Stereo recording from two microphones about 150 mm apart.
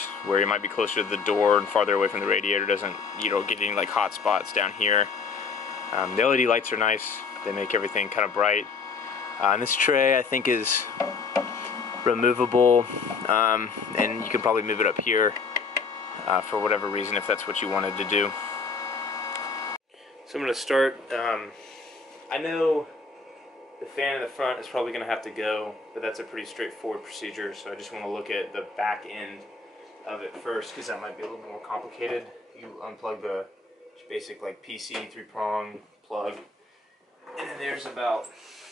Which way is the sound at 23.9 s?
Centre (ahead or behind).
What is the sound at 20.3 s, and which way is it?
Speech, centre (ahead or behind).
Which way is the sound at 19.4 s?
20° left (ahead or behind).